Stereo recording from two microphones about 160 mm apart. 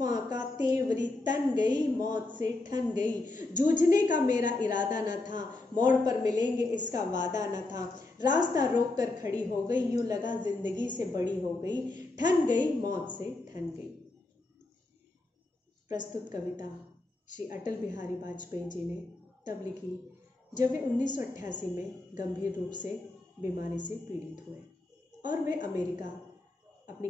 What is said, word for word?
का तेवरी तन गई, मौत से ठन गई। जूझने का मेरा इरादा न था, मोड़ पर मिलेंगे इसका वादा न था। रास्ता रोक कर खड़ी हो गई, यूं लगा जिंदगी से बड़ी हो गई। ठन गई, मौत से ठन गई। प्रस्तुत कविता श्री अटल बिहारी वाजपेयी जी ने तब लिखी जब वे उन्नीस सौ अट्ठासी में गंभीर रूप से बीमारी से पीड़ित हुए और वे अमेरिका अपनी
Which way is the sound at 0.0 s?
25° right (ahead or behind).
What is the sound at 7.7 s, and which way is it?
A woman's voice, 25° right (ahead or behind).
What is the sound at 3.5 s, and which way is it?
Speech, 55° left (ahead or behind).